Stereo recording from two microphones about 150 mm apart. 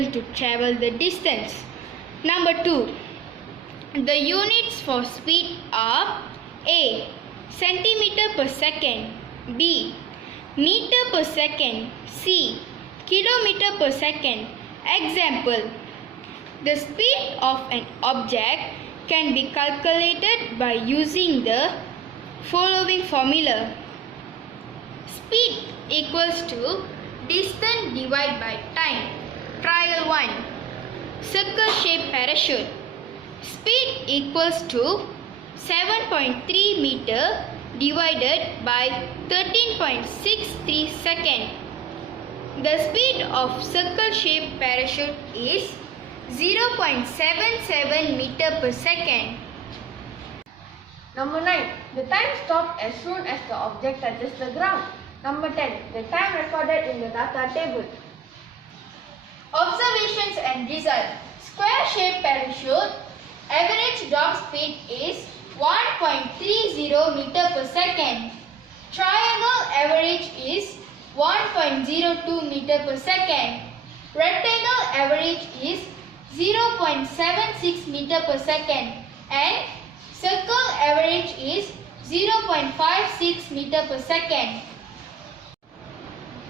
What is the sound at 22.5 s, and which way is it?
A woman's voice, 45° left (ahead or behind).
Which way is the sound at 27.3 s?
10° left (ahead or behind).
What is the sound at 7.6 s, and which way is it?
A woman's voice, 40° left (ahead or behind).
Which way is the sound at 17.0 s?
45° left (ahead or behind).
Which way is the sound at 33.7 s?
30° left (ahead or behind).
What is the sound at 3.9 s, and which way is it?
A woman's voice, 35° left (ahead or behind).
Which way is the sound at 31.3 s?
35° left (ahead or behind).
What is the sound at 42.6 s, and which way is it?
A woman's voice, 35° left (ahead or behind).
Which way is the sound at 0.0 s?
45° left (ahead or behind).